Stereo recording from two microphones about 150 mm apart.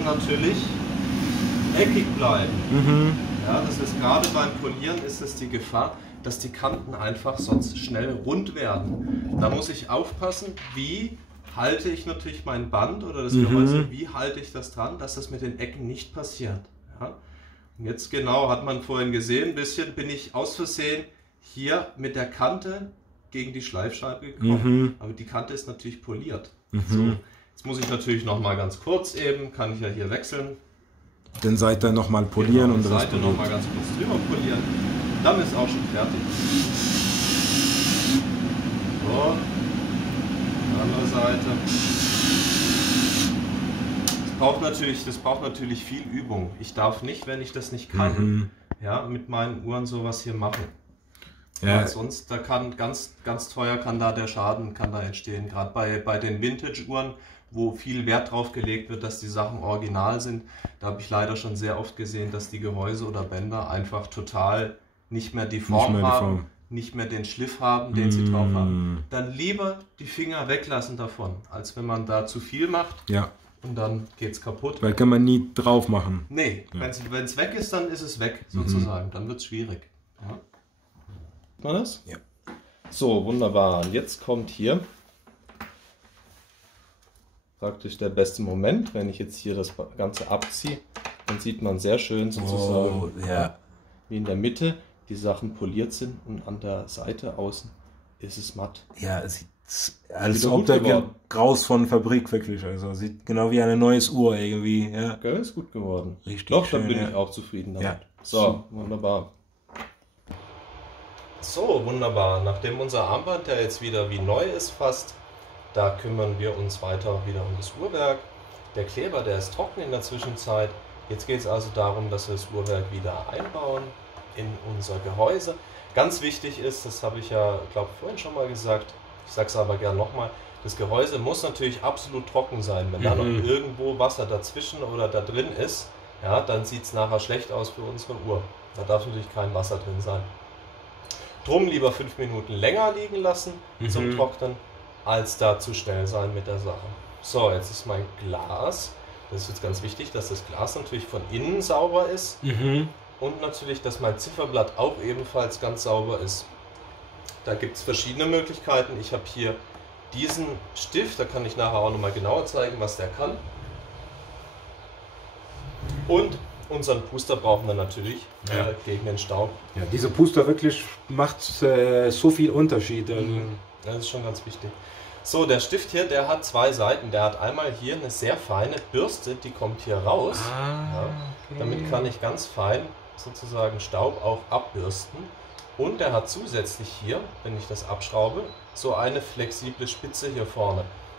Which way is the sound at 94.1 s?
50° left (ahead or behind).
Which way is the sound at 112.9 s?
45° right (ahead or behind).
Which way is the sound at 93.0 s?
15° left (ahead or behind).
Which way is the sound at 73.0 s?
15° right (ahead or behind).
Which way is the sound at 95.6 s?
50° left (ahead or behind).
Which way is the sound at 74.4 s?
20° right (ahead or behind).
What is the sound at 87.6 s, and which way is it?
Speech, 50° left (ahead or behind).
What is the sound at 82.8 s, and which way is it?
Speech, 50° left (ahead or behind).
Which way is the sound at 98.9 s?
20° left (ahead or behind).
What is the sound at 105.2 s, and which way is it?
Speech, 50° left (ahead or behind).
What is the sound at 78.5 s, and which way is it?
Speech, 30° right (ahead or behind).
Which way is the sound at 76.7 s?
30° right (ahead or behind).